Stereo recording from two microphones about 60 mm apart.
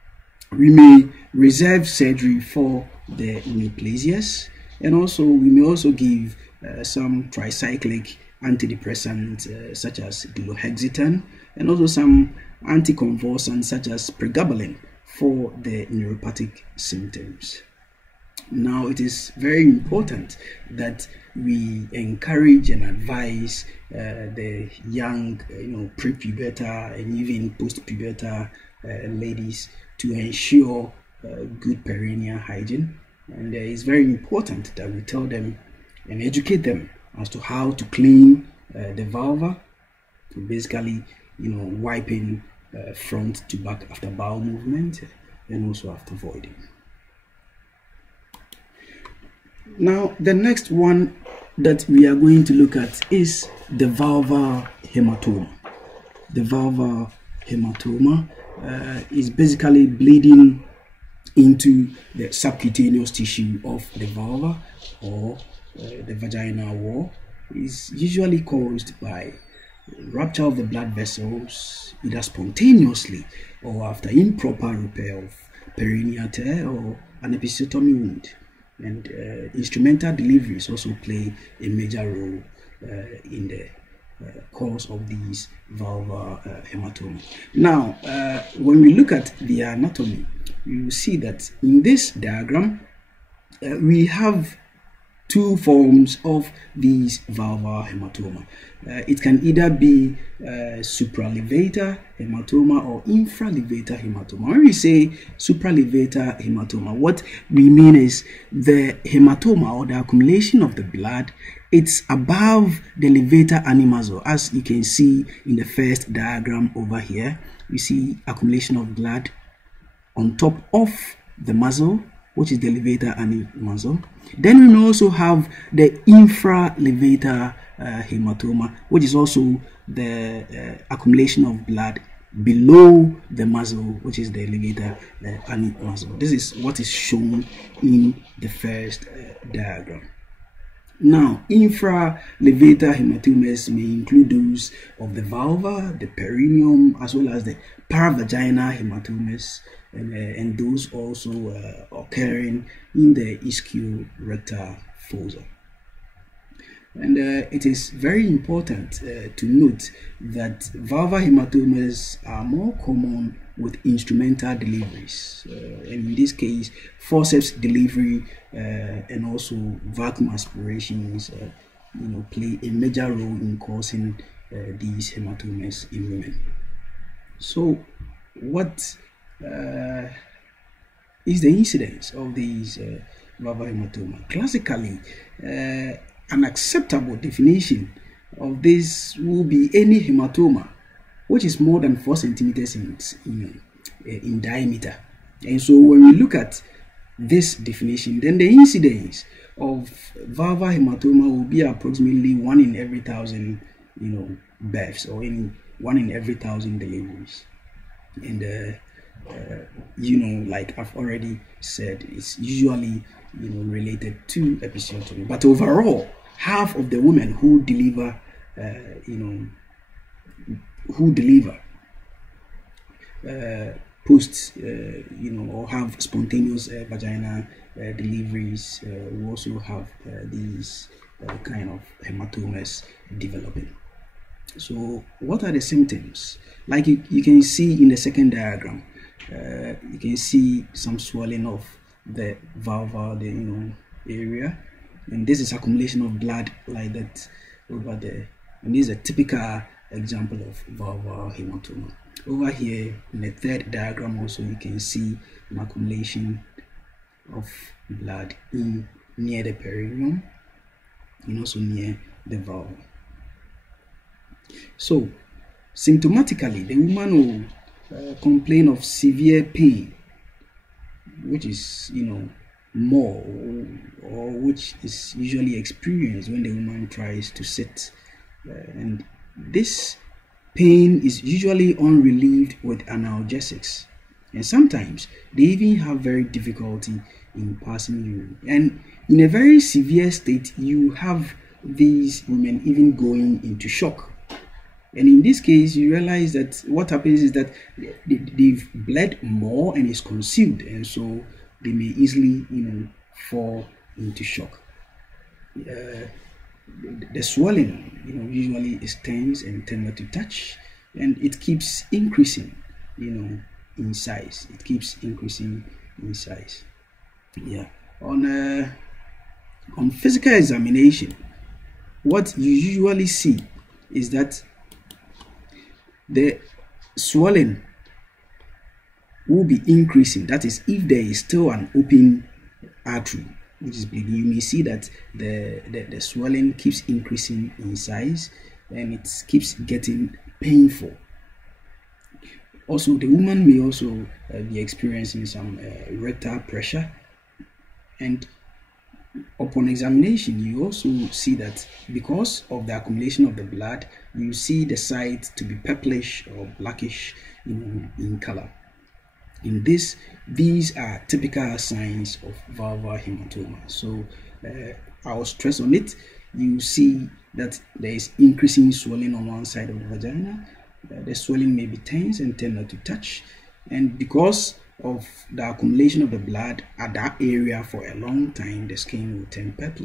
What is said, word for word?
we may reserve surgery for the neoplasias, and also we may also give uh, some tricyclic antidepressants uh, such as gluohexetan, and also some anticonvulsants such as pregabalin for the neuropathic symptoms. Now, it is very important that we encourage and advise uh, the young, you know, pre-pubertal and even post-pubertal uh, ladies to ensure uh, good perineal hygiene, and uh, it's very important that we tell them and educate them as to how to clean uh, the vulva, basically, you know, wiping uh, front to back after bowel movement and also after voiding. Now, the next one that we are going to look at is the vulvar hematoma. The vulvar hematoma uh, is basically bleeding into the subcutaneous tissue of the vulva or uh, the vaginal wall. Is usually caused by rupture of the blood vessels, either spontaneously or after improper repair of perineal tear or an episiotomy wound. And uh, instrumental deliveries also play a major role uh, in the uh, cause of these vulvar uh, hematoma. Now, uh, when we look at the anatomy, you will see that in this diagram, uh, we have two forms of these vulvar hematoma. Uh, it can either be uh, supralevator hematoma or infralevator hematoma. When we say supralevator hematoma, what we mean is the hematoma or the accumulation of the blood, it's above the levator animazole. As you can see in the first diagram over here, you see accumulation of blood on top of the muzzle, which is the levator animazole. Then we also have the infralevator uh, hematoma, which is also the uh, accumulation of blood below the muzzle, which is the levator uh, animazole. This is what is shown in the first uh, diagram. Now, infralevator hematomas may include those of the vulva, the perineum, as well as the paravaginal hematomas, and, uh, and those also uh, occurring in the ischiorectal fossa. And uh, it is very important uh, to note that vulvar hematomas are more common with instrumental deliveries, uh, and in this case forceps delivery uh, and also vacuum aspirations uh, you know, play a major role in causing uh, these hematomas in women. So what uh, is the incidence of these uh, vulvar hematoma? Classically, uh, an acceptable definition of this will be any hematoma which is more than four centimeters in, in, uh, in diameter, And so when we look at this definition, then the incidence of vulvar hematoma will be approximately one in every thousand, you know, births, or in one in every thousand deliveries. And uh, uh, you know, like I've already said, it's usually, you know, related to episiotomy. But overall, half of the women who deliver, uh, you know, who deliver uh, post, uh, you know, or have spontaneous uh, vaginal uh, deliveries, uh, we also have uh, these uh, kind of hematomas developing. So what are the symptoms? Like you, you can see in the second diagram, uh, you can see some swelling of the vulva, the, you know, area, and this is accumulation of blood like that over there. And this is a typical example of vulvar hematoma. Over here in the third diagram also, you can see an accumulation of blood in near the perineum and also near the vulva. So symptomatically, the woman will uh, complain of severe pain, which is, you know, more, or, or which is usually experienced when the woman tries to sit, uh, and this pain is usually unrelieved with analgesics, and sometimes they even have very difficulty in passing urine. And in a very severe state, you have these women even going into shock. And in this case, you realize that what happens is that they've bled more and is concealed, and so they may easily, you know, fall into shock. Uh, the swelling, you know, usually is tense and tender to touch, and it keeps increasing, you know, in size. It keeps increasing in size. Yeah. On uh, on physical examination, what you usually see is that the swelling will be increasing. That is, if there is still an open artery which is bleeding, you may see that the, the, the swelling keeps increasing in size and it keeps getting painful. Also, the woman may also uh, be experiencing some uh, rectal pressure, and upon examination, you also see that because of the accumulation of the blood, you see the site to be purplish or blackish, you know, in color. In this, these are typical signs of vulvar hematoma. So uh, I'll stress on it. You see that there is increasing swelling on one side of the vagina. Uh, the swelling may be tense and tender to touch, and because of the accumulation of the blood at that area for a long time, the skin will turn purple.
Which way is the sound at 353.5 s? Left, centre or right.
Centre.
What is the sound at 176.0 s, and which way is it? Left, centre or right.
Speech, left.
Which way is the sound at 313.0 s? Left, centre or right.
Left.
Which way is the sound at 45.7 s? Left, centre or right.
Centre.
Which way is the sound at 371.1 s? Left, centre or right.
Centre.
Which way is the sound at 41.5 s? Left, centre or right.
Left.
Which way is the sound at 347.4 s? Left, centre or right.
Left.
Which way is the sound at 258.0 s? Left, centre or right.
Centre.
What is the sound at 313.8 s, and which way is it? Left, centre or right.
Speech, centre.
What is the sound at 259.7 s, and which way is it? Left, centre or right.
Speech, centre.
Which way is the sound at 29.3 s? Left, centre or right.
Centre.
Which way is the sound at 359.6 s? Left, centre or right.
Centre.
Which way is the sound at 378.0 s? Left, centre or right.
Left.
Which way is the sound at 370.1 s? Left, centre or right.
Left.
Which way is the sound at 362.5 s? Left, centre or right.
Centre.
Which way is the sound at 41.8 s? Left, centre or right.
Centre.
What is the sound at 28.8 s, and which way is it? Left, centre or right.
Speech, centre.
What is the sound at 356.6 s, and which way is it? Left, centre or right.
Speech, centre.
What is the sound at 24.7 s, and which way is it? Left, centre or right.
Speech, centre.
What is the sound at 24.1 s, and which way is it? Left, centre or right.
Speech, left.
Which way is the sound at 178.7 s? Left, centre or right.
Centre.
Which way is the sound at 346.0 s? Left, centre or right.
Centre.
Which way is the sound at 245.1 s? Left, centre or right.
Centre.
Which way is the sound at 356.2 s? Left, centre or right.
Left.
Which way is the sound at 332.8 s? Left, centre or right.
Centre.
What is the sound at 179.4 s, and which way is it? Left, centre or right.
Speech, centre.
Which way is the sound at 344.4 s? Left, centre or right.
Centre.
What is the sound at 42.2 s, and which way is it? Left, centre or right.
Speech, left.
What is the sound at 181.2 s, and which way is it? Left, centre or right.
Speech, centre.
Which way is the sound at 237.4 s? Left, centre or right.
Centre.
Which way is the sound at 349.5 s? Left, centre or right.
Centre.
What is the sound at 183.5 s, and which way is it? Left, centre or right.
Speech, centre.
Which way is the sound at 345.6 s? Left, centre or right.
Left.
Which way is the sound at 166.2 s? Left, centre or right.
Centre.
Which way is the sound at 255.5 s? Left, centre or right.
Centre.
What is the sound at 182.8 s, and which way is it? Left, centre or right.
Speech, left.